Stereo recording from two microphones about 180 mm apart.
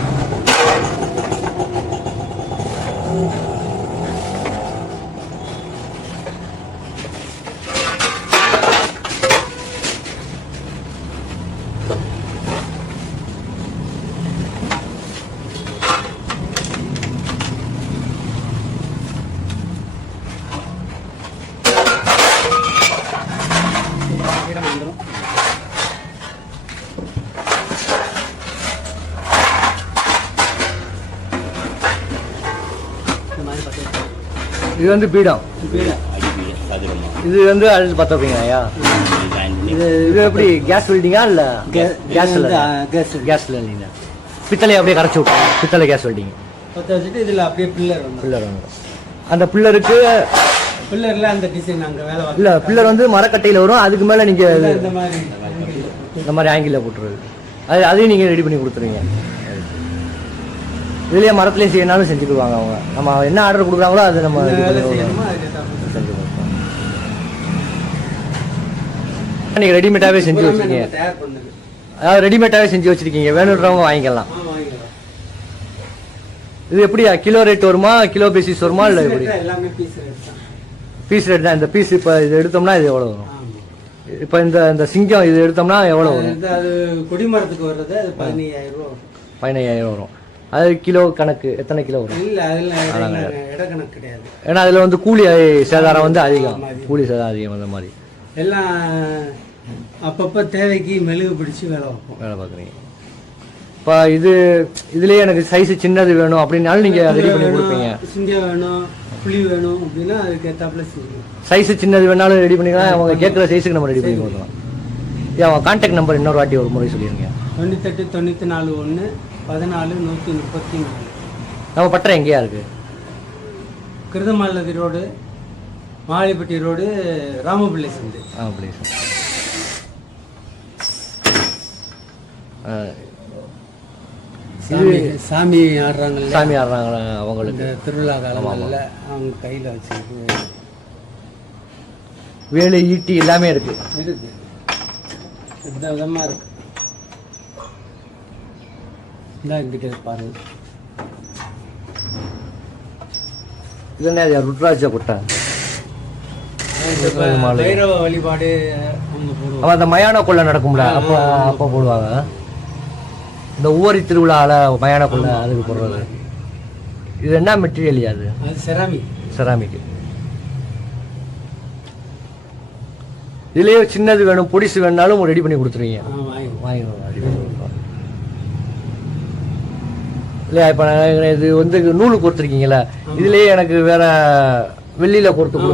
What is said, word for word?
இது வந்து பீடம், இது வந்து அடுத்து பற்ற வைப்பீங்க ஐயா. இது இது எப்படி கேஸ் வெல்டிங்கா இல்லை கேஸ்ல? கேஸ் கேஸ்ல இல்லைங்க, பித்தளை அப்படியே கரைச்சி விட்டோம். பித்தளை கேஸ் வெல்டிங் பற்ற வச்சுட்டு இதில் அப்படியே பில்லர் வந்து பில்லர் வந்து அந்த பில்லருக்கு பில்லரில் அந்த டிசைன் அங்கே வேலை இல்லை. பில்லர் வந்து மரக்கட்டையில் வரும், அதுக்கு மேலே நீங்கள் இந்த மாதிரி இந்த மாதிரி ஆங்கிளில் போட்டுருது. அது அதையும் நீங்கள் ரெடி பண்ணி கொடுத்துருவீங்க. இதுலேயே மரத்துலேயே செய்யனாலும் செஞ்சுக்குவாங்க அவங்க. நம்ம என்ன ஆர்டர் கொடுக்குறாங்களோ அது நம்ம செஞ்சு கொடுப்போம். நீங்கள் ரெடிமேடாகவே செஞ்சு வச்சுருக்கீங்க, அதாவது ரெடிமேடாகவே செஞ்சு வச்சுருக்கீங்க, வேணுன்றவங்க வாங்கிக்கலாம். இது எப்படி கிலோ ரேட் வருமா, கிலோ பேசிஸ் வருமா இல்லை எப்படி? பீஸ் ரேட் தான். இந்த பீஸ் இப்போ இது எடுத்தோம்னா இது எவ்வளோ வரும்? இப்போ இந்த இந்த சிங்கம் இது எடுத்தோம்னா எவ்வளோ வரும்? அது கொடிமரத்துக்கு வர்றது அது பதினையாயிரம் ரூபா பதினையாயிரம் வரும். அது கிலோ கணக்கு எத்தனை கிலோ வரும்? இல்லை அதில் இட கணக்கு கிடையாது. ஏன்னா அதில் வந்து கூலி சேதாரம் வந்து அதிகம், கூலி சேதாரம் அதிகம். அந்த மாதிரி எல்லாம் அப்பப்போ தேவைக்கு மெழுகு பிடிச்சி வேலை வைப்போம் வேலை பார்க்குறீங்க. இப்போ இது இதுலேயே எனக்கு சைஸு சின்னது வேணும் அப்படின்னாலும் நீங்கள் ரெடி பண்ணி கொடுப்பீங்க. சிங்கம் வேணும், புளி வேணும் அப்படின்னா அதுக்கு ஏற்றாப்புல சைஸு சின்னது வேணாலும் ரெடி பண்ணிக்கலாம். அவங்க கேட்குற சைஸுக்கு நம்ம ரெடி பண்ணி கொடுக்கலாம். ஏன் அவங்க கான்டாக்ட் நம்பர் இன்னொரு வாட்டி ஒரு முறை சொல்லிடுங்க. தொண்ணூத்தெட்டு தொண்ணூற்றி நாலு ஒன்று பதினாலு நூற்றி முப்பத்தி நாலு. நம்ம பட்டறை எங்கேயா இருக்குது? கிருதமாலதி ரோடு, மாளிப்பட்டி ரோடு, ராமபிள்ளை சந்தை. ராமபிள்ளை சந்தை. சாமி சாமி ஆடுறாங்க சாமி ஆடுறாங்களா அவங்களுக்கு திருவிழா காலங்களில் அவங்க கையில் வச்சுருக்கு. வேலை ஈட்டி எல்லாமே இருக்கு இருக்கு வித விதமாக இருக்கு. இந்த இங்கிட்ட பாருங்க, இது என்ன ருத்ராட்ச கொட்டை பைரவ வழிபாடு. அந்த மயான கொள்ளை நடக்கும்ல, அப்போ அப்போ போடுவாங்க. இந்த ஊரி திருவிழாவில் மயான கொள்ளை அதுக்கு போடுறது. இது என்ன மெட்டீரியல்? அது செராமிக். செராமிக். இதுலேயே சின்னது வேணும், பொடிசு வேணுனாலும் ரெடி பண்ணி கொடுத்துருவீங்க. இல்லையா? இப்போ இது வந்து நூலு கொடுத்துருக்கீங்களா, இதுலேயே எனக்கு வேற வெள்ளியில் பொறுத்து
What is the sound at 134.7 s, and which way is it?
A man's voice, 50° right (ahead or behind).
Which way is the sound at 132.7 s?
Centre (ahead or behind).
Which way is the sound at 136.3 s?
Centre (ahead or behind).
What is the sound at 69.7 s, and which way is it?
A man's voice, 10° right (ahead or behind).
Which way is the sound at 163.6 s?
5° right (ahead or behind).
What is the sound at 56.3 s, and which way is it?
A man's voice, 5° right (ahead or behind).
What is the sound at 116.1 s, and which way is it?
A man's voice, centre (ahead or behind).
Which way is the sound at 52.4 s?
15° right (ahead or behind).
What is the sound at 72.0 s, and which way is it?
A man's voice, 5° right (ahead or behind).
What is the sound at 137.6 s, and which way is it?
Speech, 55° right (ahead or behind).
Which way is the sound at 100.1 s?
70° left (ahead or behind).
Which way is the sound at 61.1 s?
15° right (ahead or behind).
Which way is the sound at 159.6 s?
15° right (ahead or behind).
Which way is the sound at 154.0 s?
25° left (ahead or behind).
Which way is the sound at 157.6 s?
40° left (ahead or behind).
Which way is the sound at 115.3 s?
Centre (ahead or behind).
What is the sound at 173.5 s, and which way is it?
Speech, 10° right (ahead or behind).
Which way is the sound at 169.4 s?
5° right (ahead or behind).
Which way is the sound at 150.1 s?
30° right (ahead or behind).